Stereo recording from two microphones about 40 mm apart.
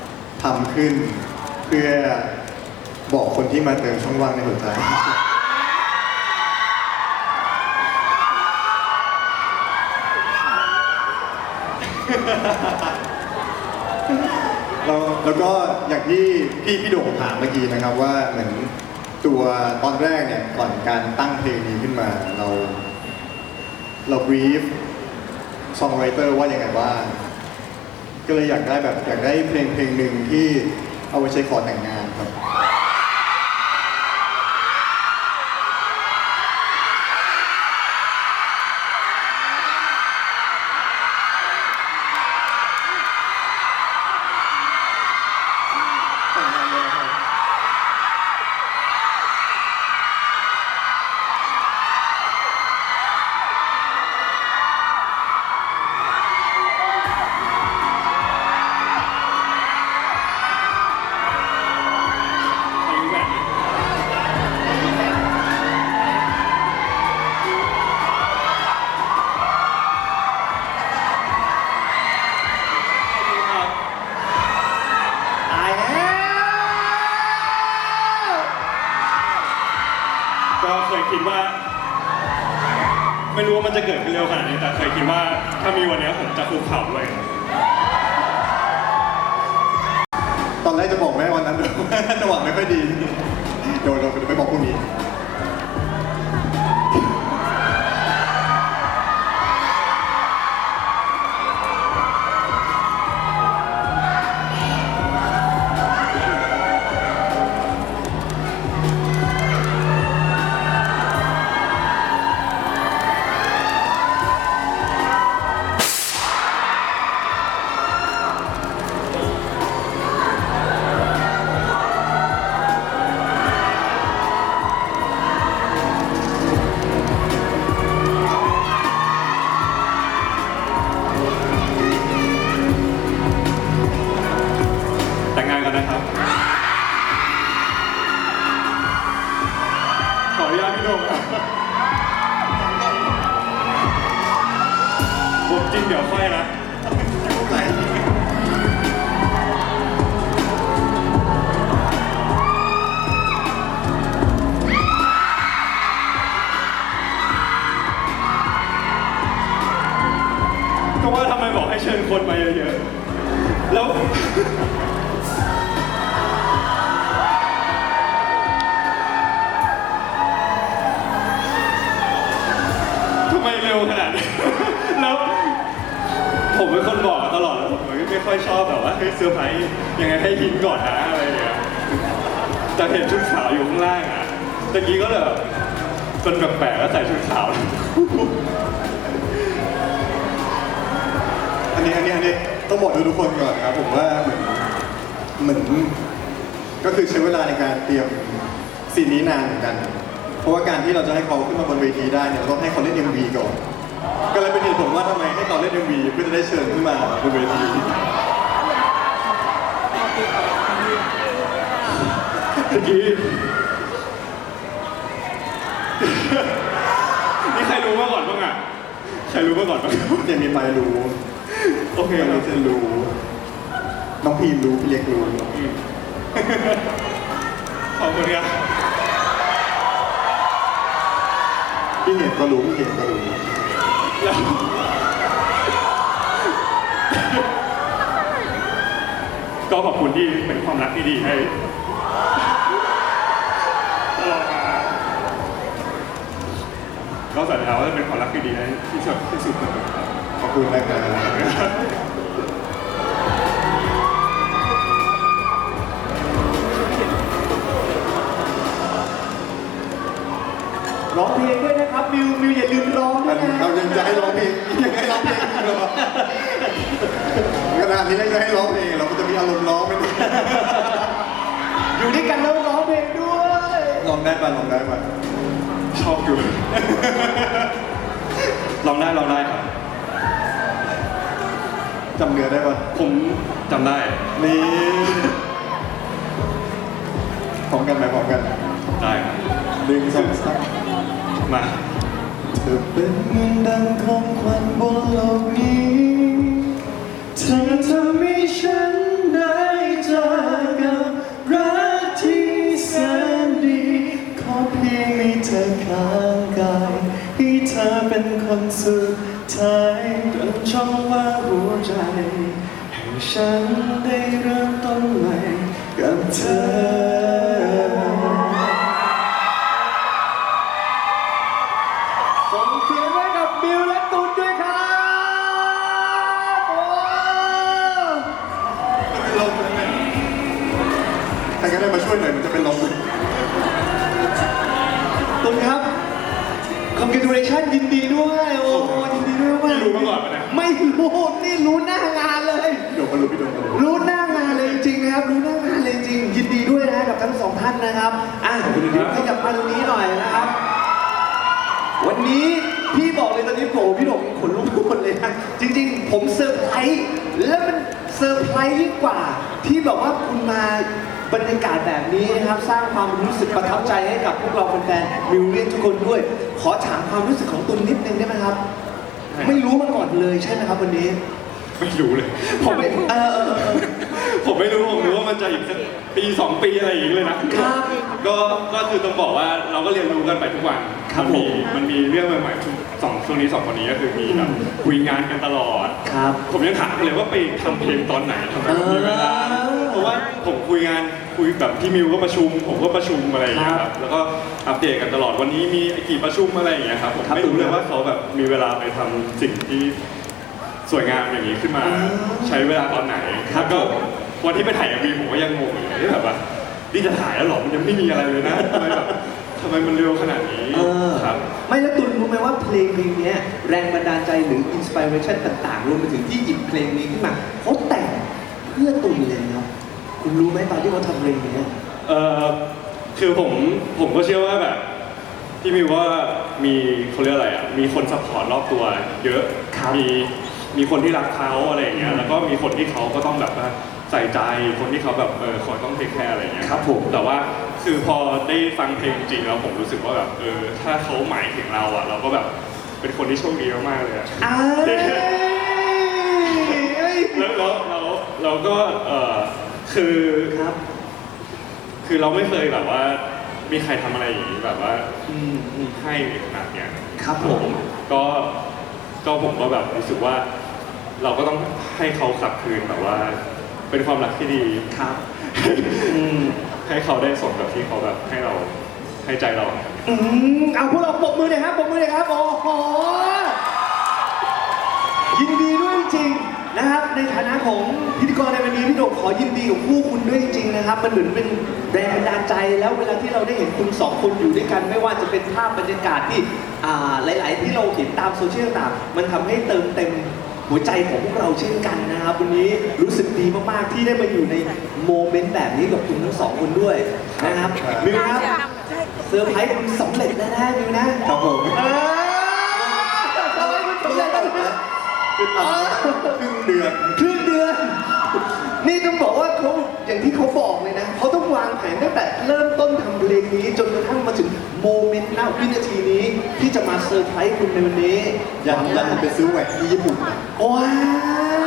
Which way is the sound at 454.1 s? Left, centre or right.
Centre.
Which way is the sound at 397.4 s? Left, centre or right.
Left.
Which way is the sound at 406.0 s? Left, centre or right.
Centre.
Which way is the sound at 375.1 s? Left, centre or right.
Centre.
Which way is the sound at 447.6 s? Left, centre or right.
Left.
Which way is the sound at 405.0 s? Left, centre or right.
Centre.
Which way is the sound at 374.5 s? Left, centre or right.
Centre.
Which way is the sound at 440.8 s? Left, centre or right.
Centre.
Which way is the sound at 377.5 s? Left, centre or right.
Centre.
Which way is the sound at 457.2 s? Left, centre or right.
Left.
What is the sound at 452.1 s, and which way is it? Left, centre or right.
A man's voice, centre.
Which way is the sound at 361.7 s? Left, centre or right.
Centre.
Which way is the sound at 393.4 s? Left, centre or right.
Centre.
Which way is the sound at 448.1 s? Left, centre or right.
Centre.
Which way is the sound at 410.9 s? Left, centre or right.
Left.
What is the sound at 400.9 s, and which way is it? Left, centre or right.
A man's voice, centre.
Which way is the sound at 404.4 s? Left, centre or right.
Centre.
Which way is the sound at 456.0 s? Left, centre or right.
Centre.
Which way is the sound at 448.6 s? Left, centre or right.
Centre.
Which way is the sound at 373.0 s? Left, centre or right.
Left.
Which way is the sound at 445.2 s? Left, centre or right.
Left.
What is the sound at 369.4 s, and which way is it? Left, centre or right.
A man's voice, centre.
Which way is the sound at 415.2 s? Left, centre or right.
Centre.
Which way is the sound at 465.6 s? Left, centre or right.
Left.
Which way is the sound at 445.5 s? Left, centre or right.
Centre.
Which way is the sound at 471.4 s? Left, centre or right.
Left.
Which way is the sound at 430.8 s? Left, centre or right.
Centre.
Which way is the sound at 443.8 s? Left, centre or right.
Centre.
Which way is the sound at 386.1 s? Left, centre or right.
Centre.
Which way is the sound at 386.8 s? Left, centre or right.
Centre.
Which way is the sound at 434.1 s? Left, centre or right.
Centre.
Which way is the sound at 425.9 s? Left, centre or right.
Centre.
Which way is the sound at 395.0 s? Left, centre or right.
Centre.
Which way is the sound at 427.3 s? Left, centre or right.
Centre.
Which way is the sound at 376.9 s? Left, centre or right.
Centre.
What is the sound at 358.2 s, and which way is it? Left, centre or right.
A woman's voice, left.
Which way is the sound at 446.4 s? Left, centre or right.
Left.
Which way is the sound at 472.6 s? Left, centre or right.
Left.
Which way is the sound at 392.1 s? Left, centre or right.
Centre.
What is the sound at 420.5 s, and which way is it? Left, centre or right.
Speech, left.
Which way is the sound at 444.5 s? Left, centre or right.
Left.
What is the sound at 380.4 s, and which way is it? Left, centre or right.
A man's voice, centre.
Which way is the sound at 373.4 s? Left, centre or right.
Centre.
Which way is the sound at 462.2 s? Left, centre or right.
Centre.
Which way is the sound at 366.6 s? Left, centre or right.
Centre.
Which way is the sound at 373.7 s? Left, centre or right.
Left.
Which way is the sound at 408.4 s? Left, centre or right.
Left.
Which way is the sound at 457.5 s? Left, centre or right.
Centre.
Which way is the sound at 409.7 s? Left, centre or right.
Centre.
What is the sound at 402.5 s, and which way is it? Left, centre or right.
A man's voice, centre.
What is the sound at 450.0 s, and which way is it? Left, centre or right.
A man's voice, centre.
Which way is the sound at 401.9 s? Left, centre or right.
Left.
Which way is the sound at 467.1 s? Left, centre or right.
Centre.